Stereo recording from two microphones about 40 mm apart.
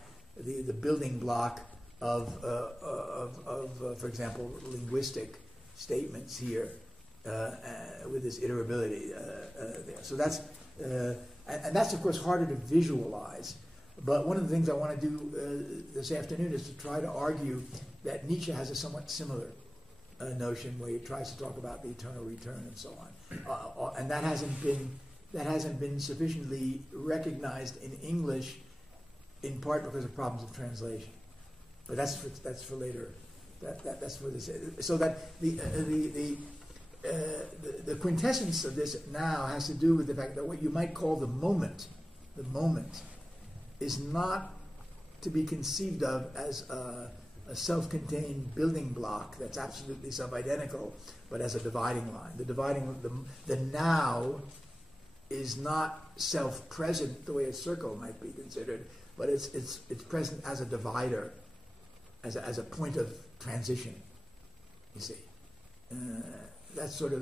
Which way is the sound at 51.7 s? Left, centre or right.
Centre.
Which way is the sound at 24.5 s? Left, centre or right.
Right.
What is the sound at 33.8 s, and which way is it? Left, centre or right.
Speech, centre.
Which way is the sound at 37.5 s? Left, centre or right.
Centre.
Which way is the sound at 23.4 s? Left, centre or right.
Centre.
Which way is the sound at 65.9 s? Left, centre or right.
Centre.